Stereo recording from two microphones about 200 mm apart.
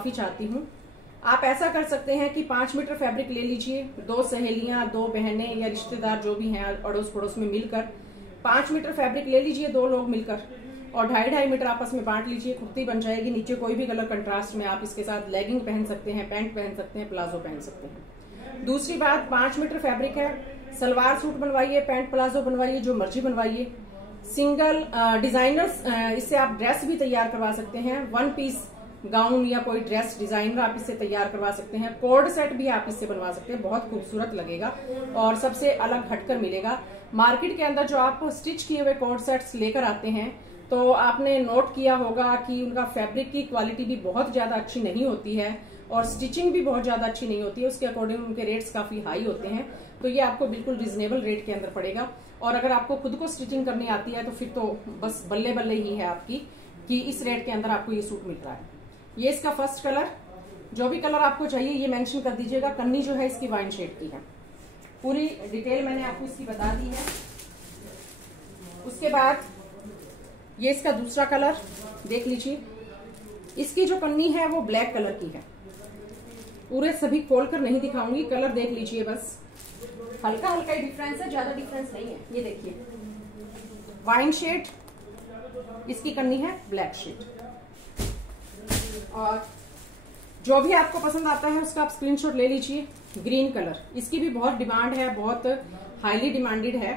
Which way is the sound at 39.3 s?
15° left (ahead or behind).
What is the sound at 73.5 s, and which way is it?
A woman's voice, 15° left (ahead or behind).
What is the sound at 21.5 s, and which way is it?
A woman's voice, 15° left (ahead or behind).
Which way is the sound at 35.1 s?
15° left (ahead or behind).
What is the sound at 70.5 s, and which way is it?
A woman's voice, 15° left (ahead or behind).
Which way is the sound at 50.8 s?
15° left (ahead or behind).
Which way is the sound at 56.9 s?
15° left (ahead or behind).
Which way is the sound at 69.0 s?
15° left (ahead or behind).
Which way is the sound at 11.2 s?
15° left (ahead or behind).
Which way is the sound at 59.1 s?
15° left (ahead or behind).